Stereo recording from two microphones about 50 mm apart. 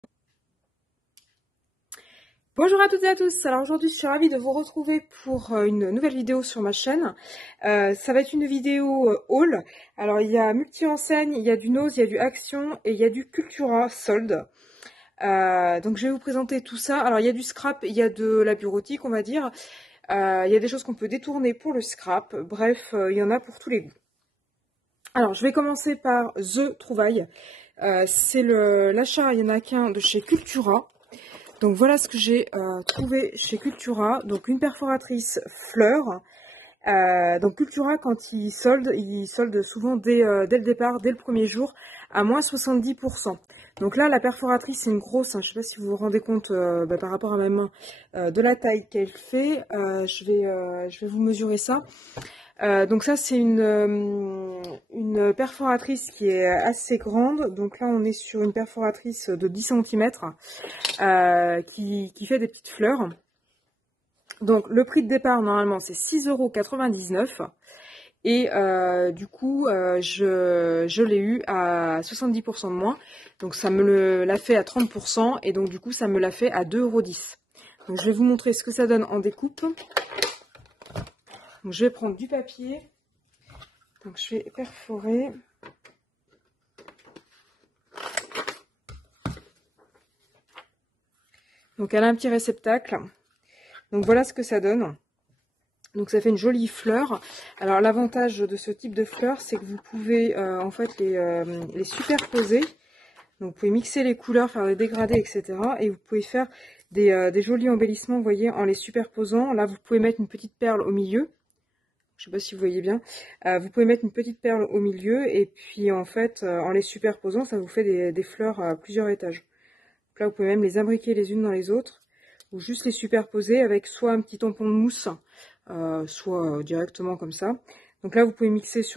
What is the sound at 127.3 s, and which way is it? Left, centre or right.
Speech, right.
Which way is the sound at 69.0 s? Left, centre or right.
Left.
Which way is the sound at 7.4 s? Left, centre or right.
Left.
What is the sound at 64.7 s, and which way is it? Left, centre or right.
Speech, right.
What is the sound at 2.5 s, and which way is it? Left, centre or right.
Speech, right.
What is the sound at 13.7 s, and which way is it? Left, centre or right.
Speech, centre.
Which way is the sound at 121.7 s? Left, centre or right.
Centre.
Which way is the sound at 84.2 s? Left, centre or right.
Centre.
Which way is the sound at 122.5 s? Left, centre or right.
Right.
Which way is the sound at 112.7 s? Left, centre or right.
Right.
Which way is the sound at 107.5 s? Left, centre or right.
Right.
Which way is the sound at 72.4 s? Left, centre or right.
Right.